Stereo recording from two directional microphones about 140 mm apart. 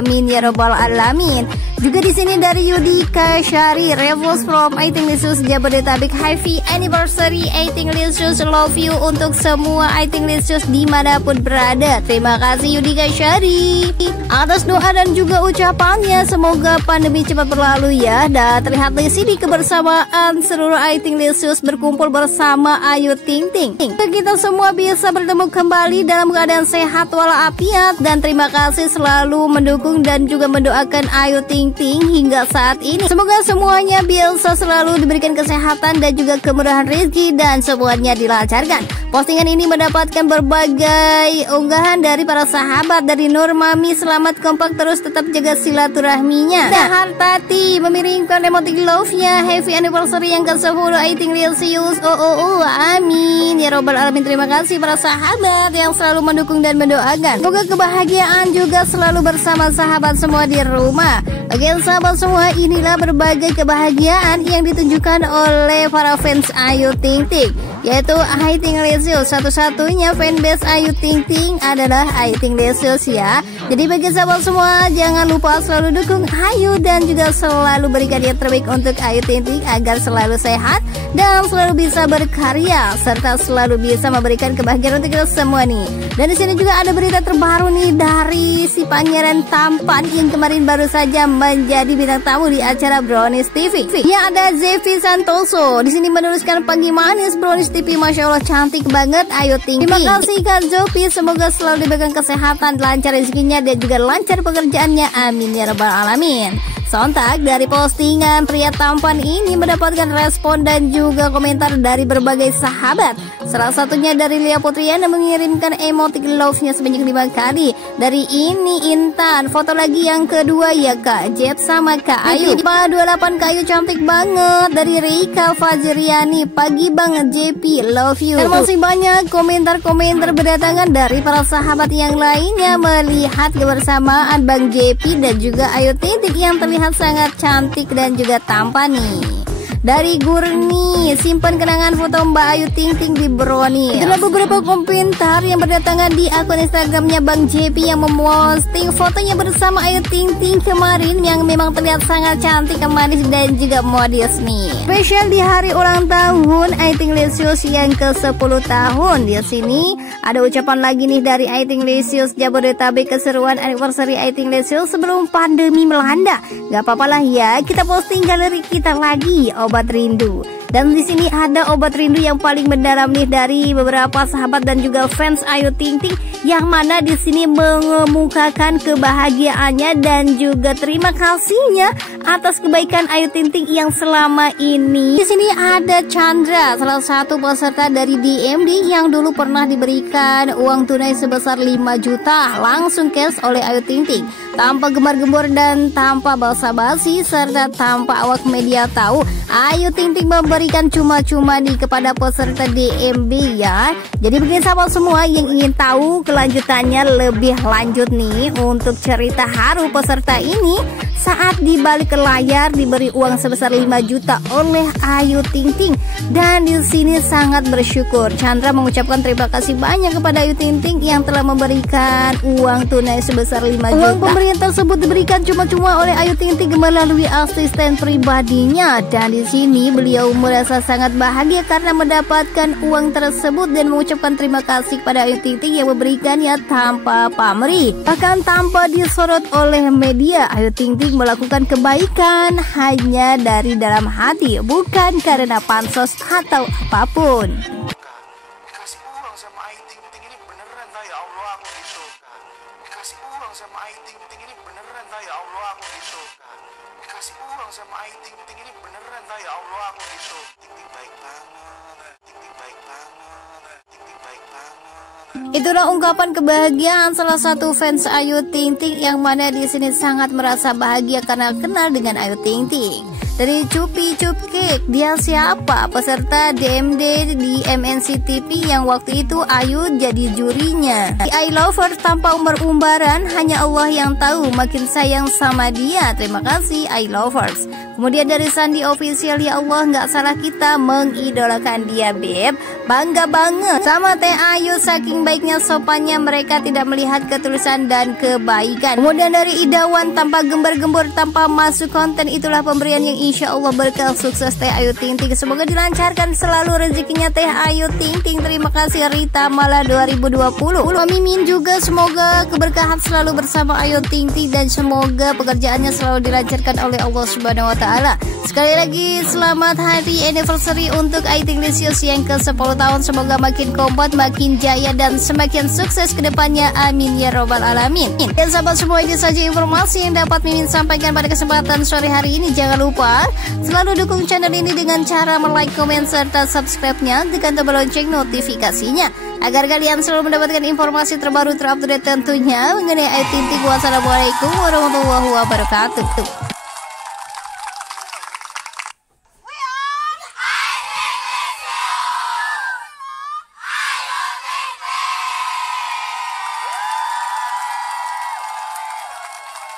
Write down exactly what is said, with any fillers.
Amin ya rabbal alamin. Juga di sini dari Yudika Syari, Revolves from eighteen Licious Jabodetabek, happy anniversary eighteen Licious, love you untuk semua eighteen Licious dimanapun berada. Terima kasih Yudika Syari atas doa dan juga ucapannya. Semoga pandemi cepat berlalu ya. Dan terlihat di sini kebersamaan seluruh eighteen Licious berkumpul bersama Ayu Ting Ting. Kita semua bisa bertemu kembali dalam keadaan sehat walafiat, dan terima kasih selalu mendukung dan juga mendoakan Ayu Ting Ting hingga saat ini. Semoga semuanya bisa selalu diberikan kesehatan dan juga kemudahan rezeki dan semuanya dilancarkan. Postingan ini mendapatkan berbagai unggahan dari para sahabat. Dari Nur Mami, selamat kompak terus tetap jaga silaturahminya. Dan Tati memiringkan emotik love-nya, happy anniversary yang ke sepuluh eighteen Licious. Oh oh oh, amin ya robbal alamin. Terima kasih para sahabat yang selalu mendukung dan mendoakan. Semoga kebahagiaan juga selalu bersama sahabat semua di rumah. Oke sahabat semua, inilah berbagai kebahagiaan yang ditunjukkan oleh para fans Ayu Ting Ting, yaitu eighteen Licious. Satu-satunya fanbase Ayu Ting Ting adalah eighteen Licious ya. Jadi bagi sahabat semua, jangan lupa selalu dukung Ayu dan juga selalu berikan yang terbaik untuk Ayu Ting Ting agar selalu sehat dan selalu bisa berkarya serta selalu bisa memberikan kebahagiaan untuk kita semua nih. Dan di sini juga ada berita terbaru nih dari si Pangeran Tampan yang kemarin baru saja menjadi bintang tamu di acara Brownies T V. Ya, ada Zevi Santoso di sini menuliskan pagi manis Brownies T V, masya Allah cantik banget Ayu Ting Ting. Terima kasih Kak Zopi, semoga selalu diberikan kesehatan, lancar rezekinya dan juga lancar pekerjaannya, amin ya rabbal alamin. Sontak dari postingan pria tampan ini mendapatkan respon dan juga komentar dari berbagai sahabat. Salah satunya dari Lia Putriana mengirimkan emotik love-nya sebanyak lima kali. Dari ini Intan, foto lagi yang kedua ya Kak Jet sama Kak Ayu. dua puluh delapan Kak Ayu cantik banget. Dari Rika Fajriani, pagi banget J P, love you. Dan masih banyak komentar-komentar berdatangan dari para sahabat yang lainnya melihat kebersamaan Bang J P dan juga Ayu Ting Ting yang terlihat sangat cantik dan juga tampan nih. Dari Gurni, simpan kenangan foto Mbak Ayu Ting Ting di Brownies. Itulah beberapa komentar yang berdatangan di akun Instagramnya Bang J P yang memposting fotonya bersama Ayu Ting Ting kemarin yang memang terlihat sangat cantik, manis dan juga modis nih. Spesial di hari ulang tahun eighteen Licious yang ke sepuluh tahun. Di sini ada ucapan lagi nih dari eighteen Licious Jabodetabek, keseruan anniversary eighteen Licious sebelum pandemi melanda. Gak apa-apa lah ya, kita posting galeri kita lagi, obat rindu. Dan di sini ada obat rindu yang paling mendalam nih dari beberapa sahabat dan juga fans Ayu Ting Ting, yang mana di sini mengemukakan kebahagiaannya dan juga terima kasihnya atas kebaikan Ayu Ting Ting yang selama ini. Di sini ada Chandra, salah satu peserta dari D M D yang dulu pernah diberikan uang tunai sebesar lima juta langsung cash oleh Ayu Ting Ting. Tanpa gembar-gembor dan tanpa basa-basi serta tanpa awak media tahu, Ayu Ting Ting memberikan cuma-cuma nih kepada peserta D M D ya. Jadi begini sahabat semua yang ingin tahu kelanjutannya lebih lanjut nih untuk cerita haru peserta ini saat di balik layar diberi uang sebesar lima juta oleh Ayu Ting Ting, dan di sini sangat bersyukur. Chandra mengucapkan terima kasih banyak kepada Ayu Ting Ting yang telah memberikan uang tunai sebesar lima juta. Uang pemberian tersebut diberikan cuma-cuma oleh Ayu Ting Ting melalui asisten pribadinya, dan di sini beliau merasa sangat bahagia karena mendapatkan uang tersebut dan mengucapkan terima kasih kepada Ayu Ting Ting yang memberikannya tanpa pamrih, bahkan tanpa disorot oleh media. Ayu Ting Ting melakukan kebaikan hanya dari dalam hati, bukan karena pansos atau apapun. Dikasih uang sama Ayu Ting Ting ini beneran tak ya Allah aku gitu. Dikasih uang sama Ayu Ting Ting ini beneran tak ya Allah aku gitu. Dikasih uang sama Ayu Ting Ting ini beneran tak ya Allah aku gitu. Ting Ting baik banget, Ting Ting baik banget, Ting Ting baik banget. Itulah ungkapan kebahagiaan salah satu fans Ayu Ting Ting yang mana di sini sangat merasa bahagia karena kenal dengan Ayu Ting Ting. Dari Cupi Cupcake, dia siapa? Peserta D M D di M N C T V yang waktu itu Ayu jadi jurinya. Di I Lover tanpa umbar-umbaran, hanya Allah yang tahu, makin sayang sama dia. Terima kasih I Lovers. Kemudian dari Sandi Official, ya Allah nggak salah kita mengidolakan dia beb. Bangga banget sama Teh Ayu, saking baiknya sopannya mereka tidak melihat ketulusan dan kebaikan. Kemudian dari Idawan, tanpa gembar-gembor, tanpa masuk konten, itulah pemberian yang insya Allah berkah sukses Teh Ayu Ting Ting. Semoga dilancarkan selalu rezekinya Teh Ayu Ting Ting. Terima kasih Rita Mala dua ribu dua puluh. Mimin juga semoga keberkahan selalu bersama Ayu Ting Ting dan semoga pekerjaannya selalu dilancarkan oleh Allah Subhanahu Wa Taala. Sekali lagi selamat hari anniversary untuk Ayu Ting Licious yang ke sepuluh tahun. Semoga makin kompak, makin jaya dan semakin sukses ke depannya. Amin ya robbal alamin. Dan sahabat semua, ini saja informasi yang dapat Mimin sampaikan pada kesempatan sore hari ini. Jangan lupa selalu dukung channel ini dengan cara like, komen, serta subscribe-nya, tekan tombol lonceng notifikasinya agar kalian selalu mendapatkan informasi terbaru terupdate tentunya mengenai Ayu Ting Ting. Wassalamualaikum warahmatullahi wabarakatuh.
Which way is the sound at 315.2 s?
30° left (ahead or behind).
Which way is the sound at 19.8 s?
25° left (ahead or behind).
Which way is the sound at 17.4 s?
20° left (ahead or behind).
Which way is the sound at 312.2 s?
30° left (ahead or behind).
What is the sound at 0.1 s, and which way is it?
A woman's voice, 20° left (ahead or behind).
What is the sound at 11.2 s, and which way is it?
A woman's voice, 20° left (ahead or behind).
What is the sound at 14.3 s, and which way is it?
A woman's voice, 25° left (ahead or behind).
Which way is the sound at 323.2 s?
25° left (ahead or behind).